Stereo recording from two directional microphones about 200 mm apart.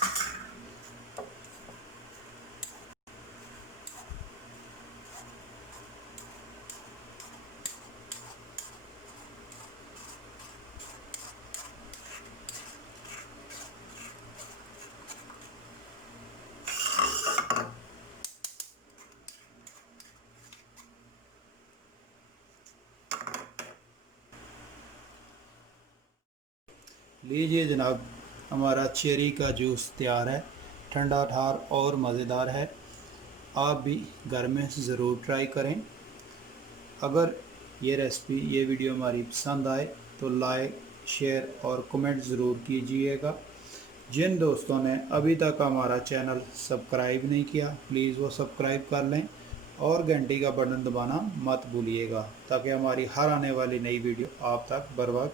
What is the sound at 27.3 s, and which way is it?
Speech, 15° right (ahead or behind).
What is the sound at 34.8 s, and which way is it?
Speech, 20° right (ahead or behind).